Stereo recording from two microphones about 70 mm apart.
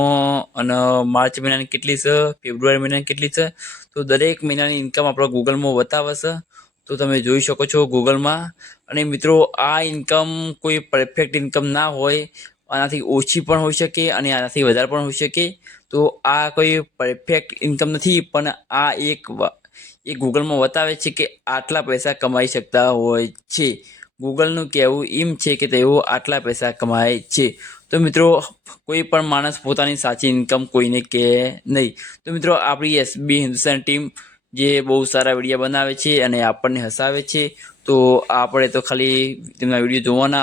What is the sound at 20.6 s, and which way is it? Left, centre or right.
Speech, left.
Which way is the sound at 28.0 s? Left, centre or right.
Left.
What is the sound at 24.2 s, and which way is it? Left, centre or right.
Speech, left.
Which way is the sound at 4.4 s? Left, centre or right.
Left.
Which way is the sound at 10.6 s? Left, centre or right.
Left.